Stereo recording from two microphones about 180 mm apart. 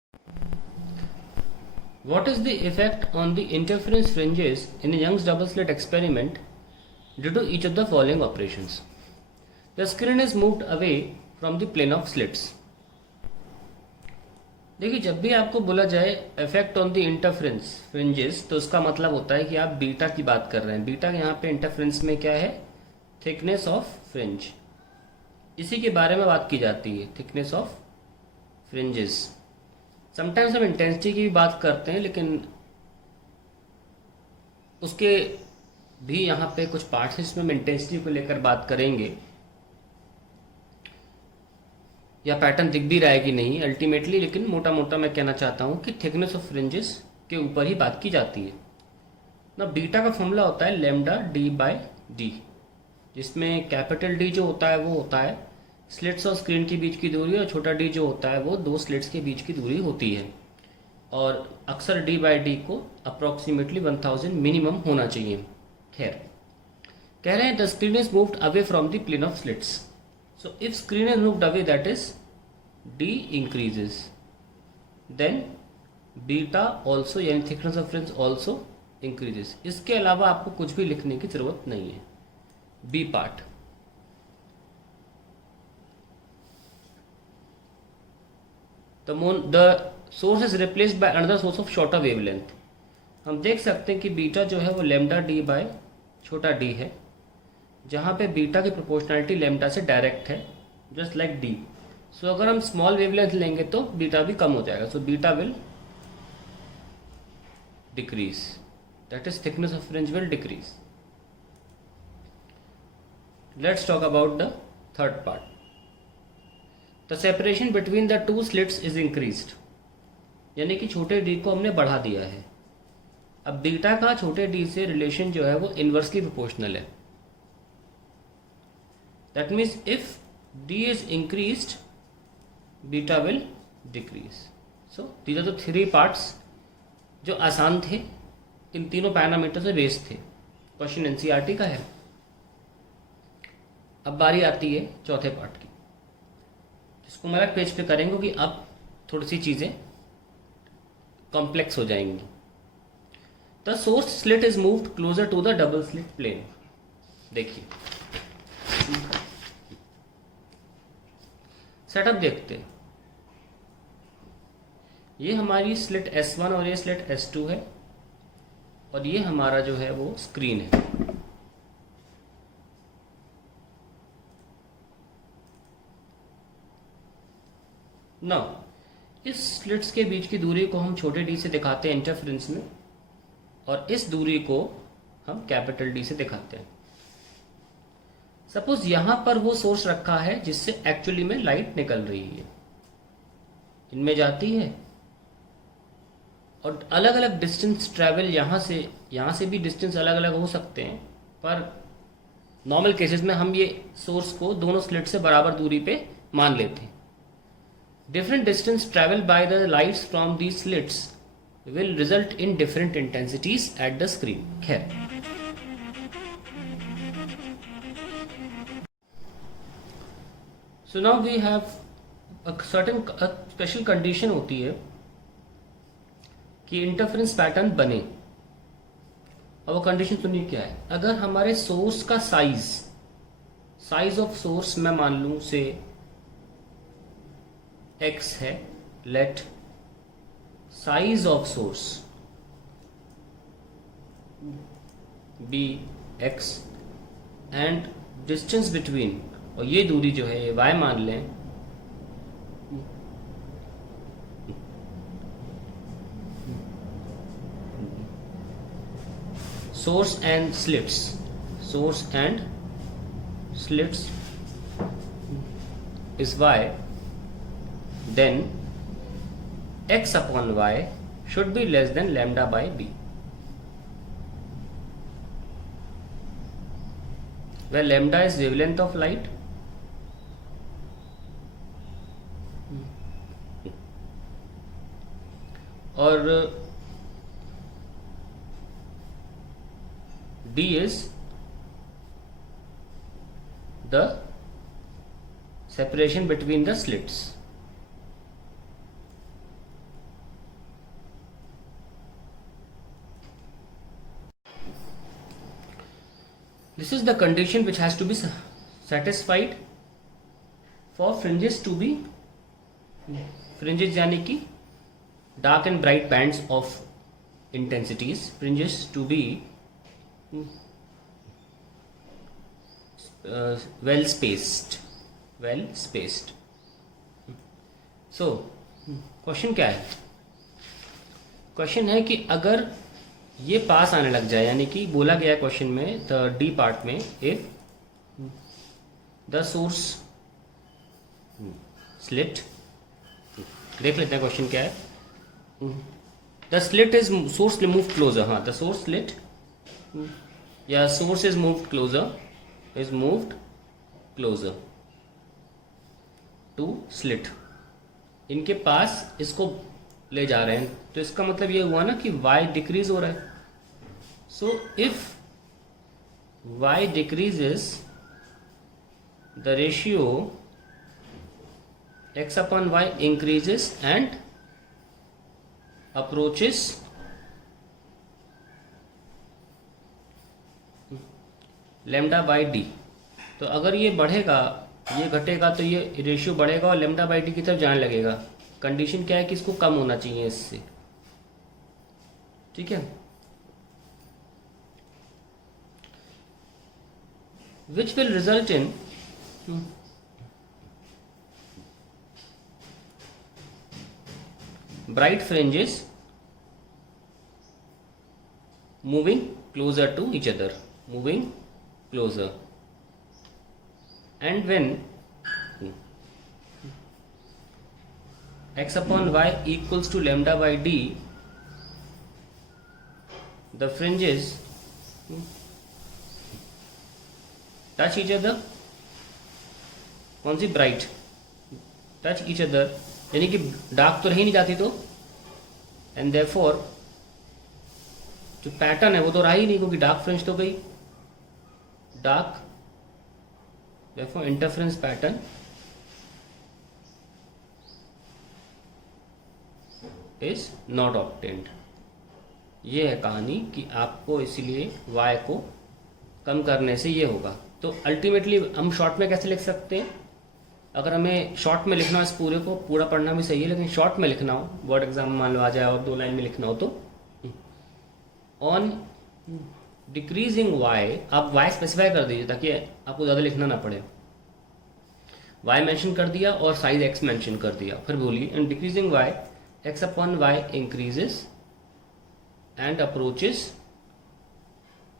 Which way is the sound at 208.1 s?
70° right (ahead or behind).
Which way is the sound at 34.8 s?
55° right (ahead or behind).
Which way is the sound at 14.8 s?
70° right (ahead or behind).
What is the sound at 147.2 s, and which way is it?
Speech, 70° right (ahead or behind).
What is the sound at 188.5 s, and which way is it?
Speech, 70° right (ahead or behind).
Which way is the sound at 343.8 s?
55° right (ahead or behind).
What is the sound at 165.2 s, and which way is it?
Speech, 65° right (ahead or behind).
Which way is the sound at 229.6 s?
70° right (ahead or behind).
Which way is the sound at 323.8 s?
65° right (ahead or behind).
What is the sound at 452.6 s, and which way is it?
Speech, 60° right (ahead or behind).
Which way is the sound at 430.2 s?
60° right (ahead or behind).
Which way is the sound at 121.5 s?
70° right (ahead or behind).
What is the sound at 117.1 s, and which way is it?
Speech, 60° right (ahead or behind).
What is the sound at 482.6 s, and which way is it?
Speech, 60° right (ahead or behind).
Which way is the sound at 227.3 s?
75° right (ahead or behind).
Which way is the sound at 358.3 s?
60° right (ahead or behind).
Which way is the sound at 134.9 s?
65° right (ahead or behind).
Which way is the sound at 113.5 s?
70° right (ahead or behind).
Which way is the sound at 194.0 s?
75° right (ahead or behind).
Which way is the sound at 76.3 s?
65° right (ahead or behind).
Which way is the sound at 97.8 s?
65° right (ahead or behind).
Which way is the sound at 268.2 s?
65° right (ahead or behind).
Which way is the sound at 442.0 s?
65° right (ahead or behind).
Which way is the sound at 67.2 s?
60° right (ahead or behind).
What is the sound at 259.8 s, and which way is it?
A man's voice, 70° right (ahead or behind).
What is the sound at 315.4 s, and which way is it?
Speech, 65° right (ahead or behind).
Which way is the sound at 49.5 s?
65° right (ahead or behind).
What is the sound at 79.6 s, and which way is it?
Speech, 65° right (ahead or behind).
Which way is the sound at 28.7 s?
65° right (ahead or behind).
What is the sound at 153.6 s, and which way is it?
Speech, 65° right (ahead or behind).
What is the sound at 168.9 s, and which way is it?
Speech, 65° right (ahead or behind).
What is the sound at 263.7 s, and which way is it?
A man's voice, 70° right (ahead or behind).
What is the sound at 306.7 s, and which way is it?
Speech, 60° right (ahead or behind).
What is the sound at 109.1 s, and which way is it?
Speech, 65° right (ahead or behind).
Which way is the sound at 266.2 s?
60° right (ahead or behind).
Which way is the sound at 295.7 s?
65° right (ahead or behind).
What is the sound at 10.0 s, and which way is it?
A man's voice, 70° right (ahead or behind).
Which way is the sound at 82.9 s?
60° right (ahead or behind).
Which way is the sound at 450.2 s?
60° right (ahead or behind).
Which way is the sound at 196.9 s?
70° right (ahead or behind).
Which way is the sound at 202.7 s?
55° right (ahead or behind).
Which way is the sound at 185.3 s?
65° right (ahead or behind).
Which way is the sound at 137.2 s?
60° right (ahead or behind).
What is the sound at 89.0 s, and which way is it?
Speech, 65° right (ahead or behind).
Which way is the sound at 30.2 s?
65° right (ahead or behind).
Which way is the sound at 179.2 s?
70° right (ahead or behind).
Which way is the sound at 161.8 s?
65° right (ahead or behind).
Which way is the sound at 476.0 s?
60° right (ahead or behind).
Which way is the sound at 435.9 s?
60° right (ahead or behind).